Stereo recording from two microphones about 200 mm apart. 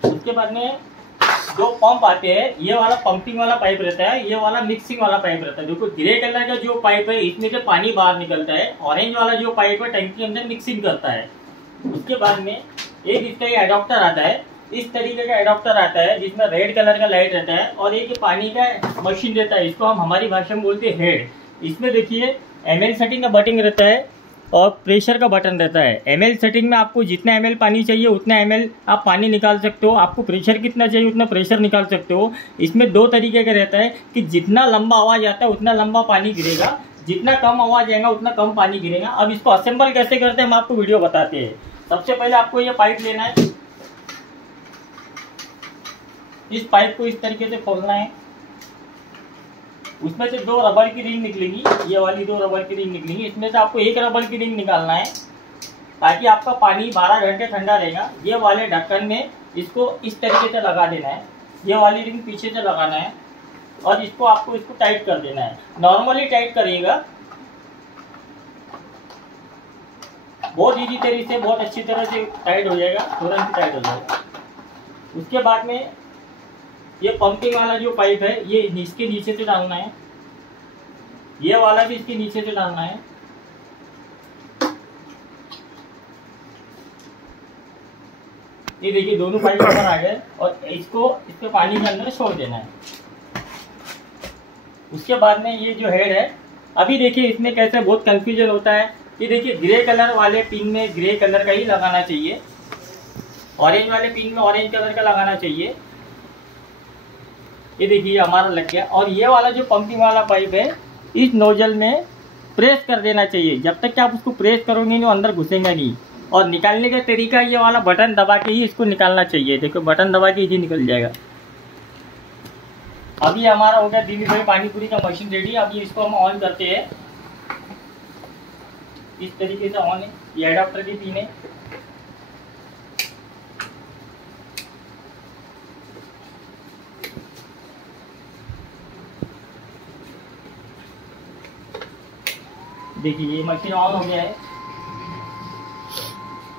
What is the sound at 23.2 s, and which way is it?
Speech, 30° left (ahead or behind).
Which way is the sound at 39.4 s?
35° left (ahead or behind).